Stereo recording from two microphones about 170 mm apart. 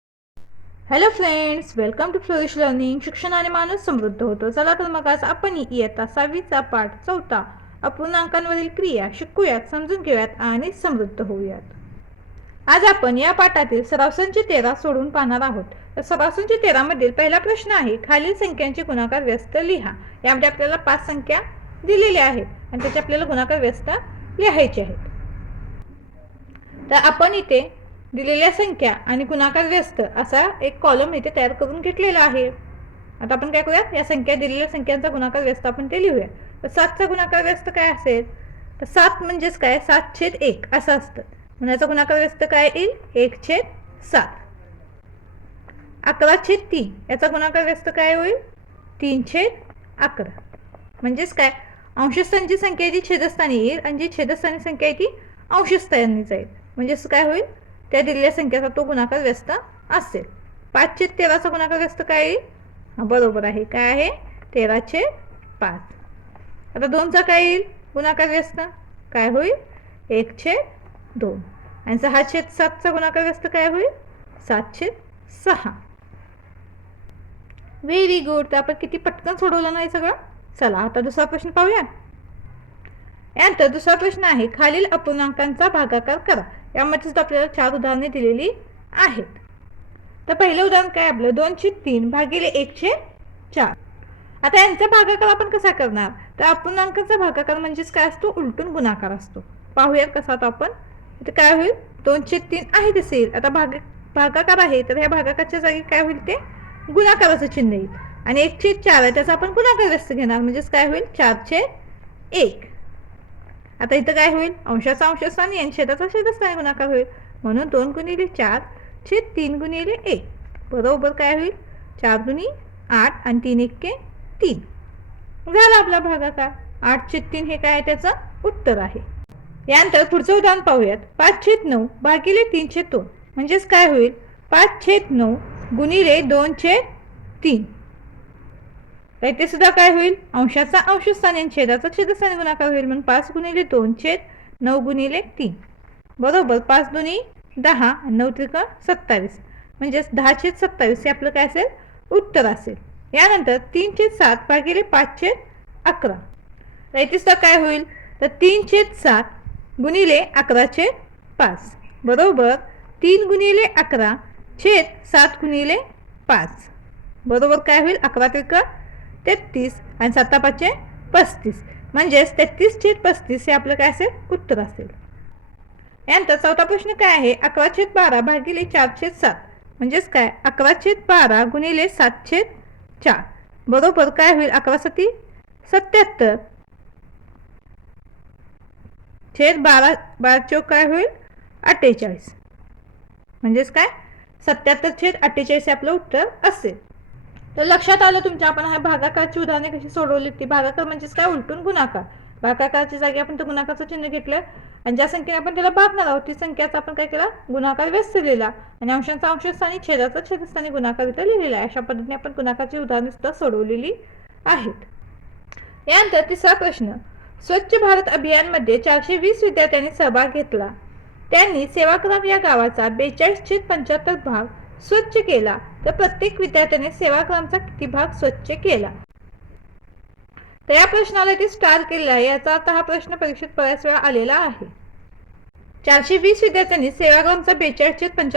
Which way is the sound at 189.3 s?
45° right (ahead or behind).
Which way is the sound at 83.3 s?
40° right (ahead or behind).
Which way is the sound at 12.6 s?
25° right (ahead or behind).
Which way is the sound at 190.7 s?
50° right (ahead or behind).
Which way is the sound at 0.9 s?
30° right (ahead or behind).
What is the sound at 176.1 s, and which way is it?
A woman's voice, 45° right (ahead or behind).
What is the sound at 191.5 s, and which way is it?
A woman's voice, 50° right (ahead or behind).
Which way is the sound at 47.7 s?
50° right (ahead or behind).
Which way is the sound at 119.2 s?
50° right (ahead or behind).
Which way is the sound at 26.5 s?
40° right (ahead or behind).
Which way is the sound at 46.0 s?
45° right (ahead or behind).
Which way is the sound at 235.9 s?
40° right (ahead or behind).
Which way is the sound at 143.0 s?
45° right (ahead or behind).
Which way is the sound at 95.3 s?
45° right (ahead or behind).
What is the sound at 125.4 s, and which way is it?
A woman's voice, 45° right (ahead or behind).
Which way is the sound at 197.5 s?
35° right (ahead or behind).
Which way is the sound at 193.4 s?
50° right (ahead or behind).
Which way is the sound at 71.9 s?
50° right (ahead or behind).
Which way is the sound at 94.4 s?
40° right (ahead or behind).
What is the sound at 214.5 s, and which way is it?
A woman's voice, 40° right (ahead or behind).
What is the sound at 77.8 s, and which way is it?
A woman's voice, 40° right (ahead or behind).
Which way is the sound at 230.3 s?
35° right (ahead or behind).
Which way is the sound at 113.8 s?
50° right (ahead or behind).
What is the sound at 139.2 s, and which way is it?
A woman's voice, 40° right (ahead or behind).